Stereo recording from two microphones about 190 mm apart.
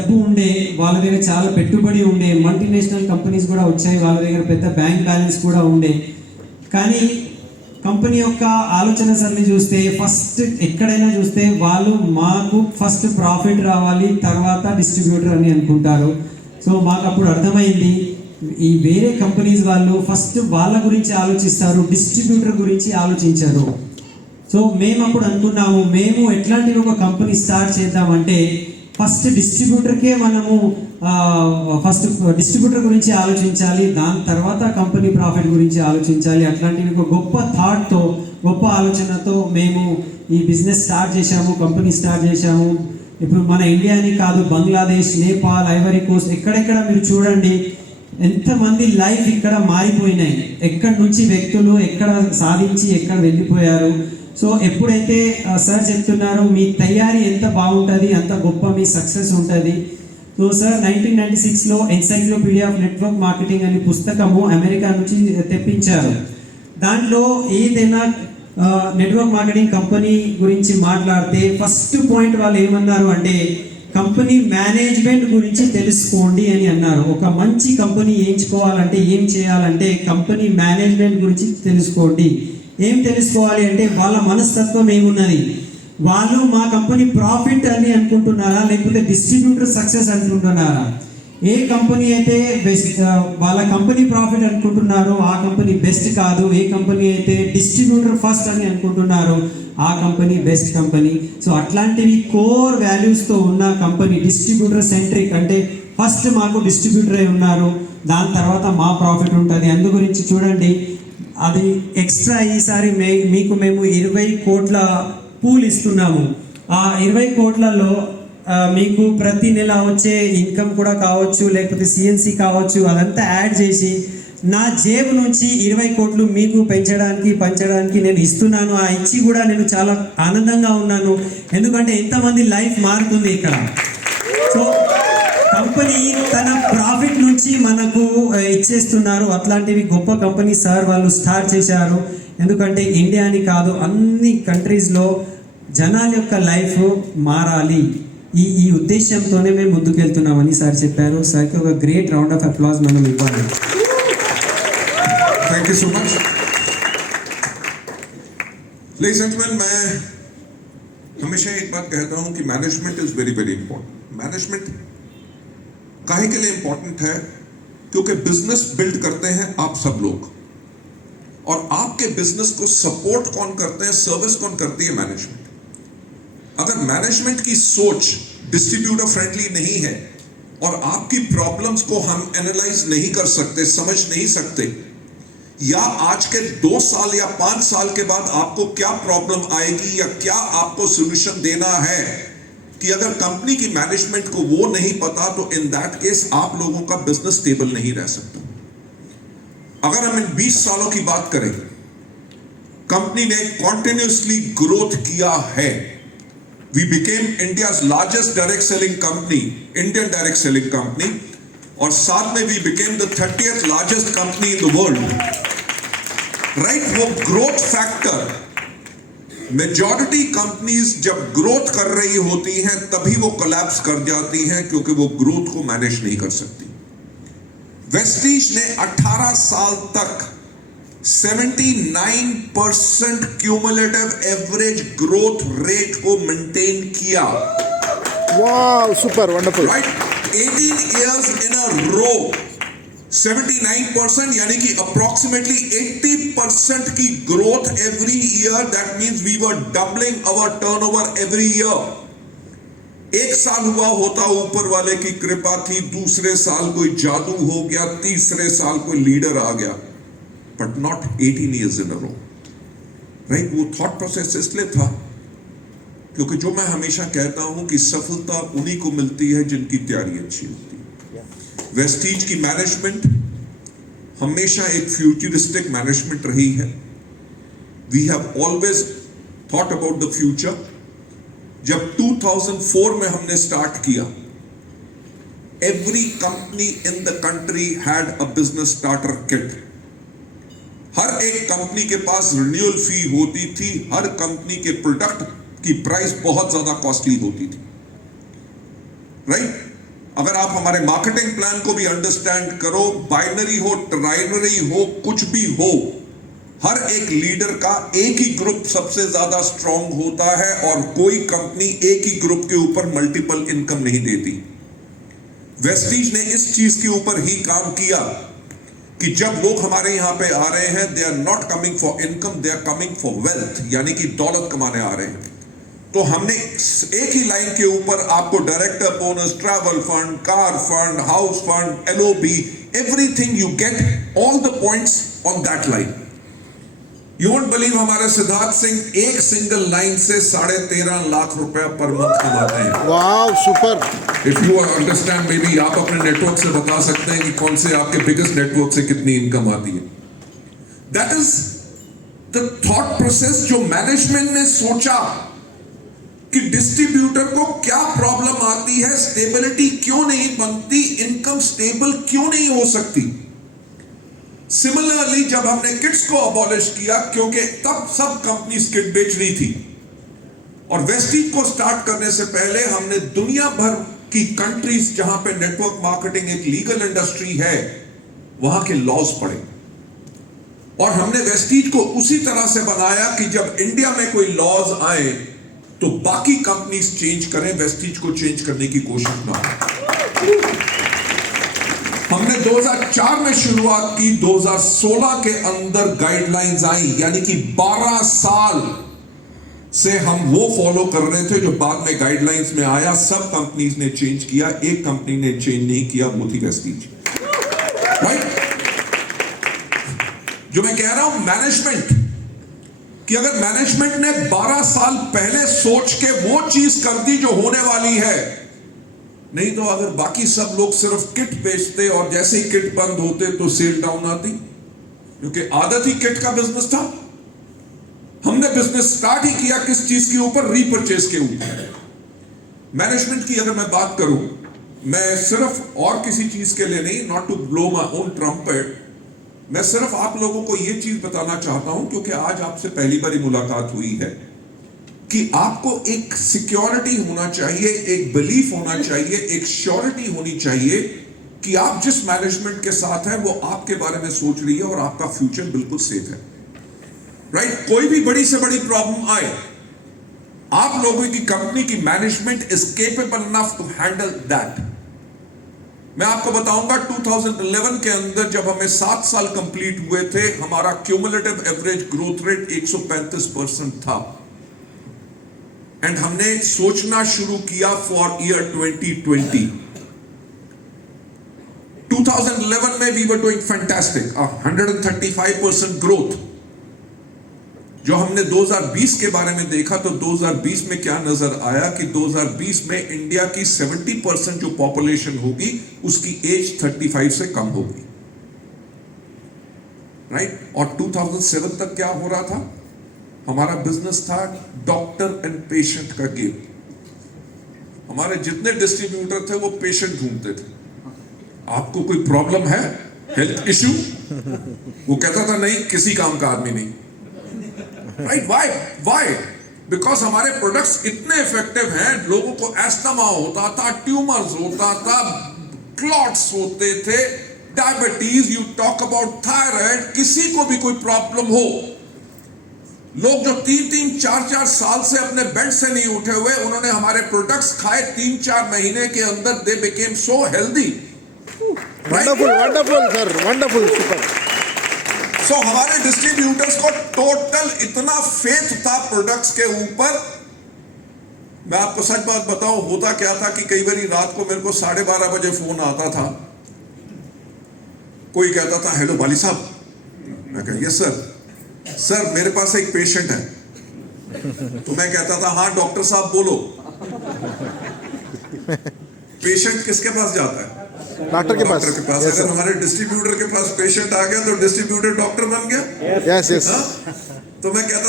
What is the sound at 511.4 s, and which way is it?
A man's voice, 55° right (ahead or behind).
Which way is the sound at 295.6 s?
90° right.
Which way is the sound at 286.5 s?
90° right.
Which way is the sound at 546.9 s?
90° right.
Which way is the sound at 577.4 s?
55° right (ahead or behind).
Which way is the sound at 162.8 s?
45° right (ahead or behind).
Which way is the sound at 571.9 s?
60° right (ahead or behind).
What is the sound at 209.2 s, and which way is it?
Speech, 90° right.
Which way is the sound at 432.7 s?
55° right (ahead or behind).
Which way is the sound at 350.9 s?
60° right (ahead or behind).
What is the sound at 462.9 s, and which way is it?
A man's voice, 50° right (ahead or behind).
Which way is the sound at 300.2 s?
90° right.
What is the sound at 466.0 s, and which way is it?
A man's voice, 55° right (ahead or behind).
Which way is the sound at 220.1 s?
90° right.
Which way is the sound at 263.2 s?
90° right.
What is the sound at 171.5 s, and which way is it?
A man's voice, 70° right (ahead or behind).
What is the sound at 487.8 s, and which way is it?
A man's voice, 55° right (ahead or behind).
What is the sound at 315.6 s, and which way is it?
Speech, 90° right.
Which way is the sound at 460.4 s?
60° right (ahead or behind).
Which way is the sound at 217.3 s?
90° right.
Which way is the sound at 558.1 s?
55° right (ahead or behind).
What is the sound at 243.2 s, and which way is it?
Speech, 60° right (ahead or behind).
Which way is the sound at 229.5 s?
80° right.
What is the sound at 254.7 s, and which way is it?
A man's voice, 90° right.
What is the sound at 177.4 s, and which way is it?
A man's voice, 90° right.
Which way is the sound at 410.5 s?
55° right (ahead or behind).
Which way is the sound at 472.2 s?
55° right (ahead or behind).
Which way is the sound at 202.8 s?
90° right.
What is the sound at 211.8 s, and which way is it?
Speech, 90° right.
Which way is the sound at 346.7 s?
55° right (ahead or behind).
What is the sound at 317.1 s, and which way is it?
Speech, 75° right (ahead or behind).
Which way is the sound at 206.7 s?
90° right.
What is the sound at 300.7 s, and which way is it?
Speech, 90° right.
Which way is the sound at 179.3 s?
90° right.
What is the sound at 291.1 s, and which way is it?
A man's voice, 90° right.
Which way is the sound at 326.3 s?
90° right.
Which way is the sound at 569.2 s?
55° right (ahead or behind).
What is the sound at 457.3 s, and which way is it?
Speech, 60° right (ahead or behind).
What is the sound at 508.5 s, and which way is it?
A man's voice, 50° right (ahead or behind).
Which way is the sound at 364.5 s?
50° right (ahead or behind).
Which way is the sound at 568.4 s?
20° left (ahead or behind).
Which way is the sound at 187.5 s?
90° right.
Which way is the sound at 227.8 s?
80° right.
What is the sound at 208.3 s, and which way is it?
Speech, 90° right.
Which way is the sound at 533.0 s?
60° right (ahead or behind).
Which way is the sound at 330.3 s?
50° right (ahead or behind).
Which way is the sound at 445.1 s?
50° right (ahead or behind).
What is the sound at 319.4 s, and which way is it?
Speech, 90° right.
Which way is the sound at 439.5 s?
55° right (ahead or behind).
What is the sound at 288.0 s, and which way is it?
A man's voice, 90° right.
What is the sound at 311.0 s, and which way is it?
Speech, 75° right (ahead or behind).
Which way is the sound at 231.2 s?
90° right.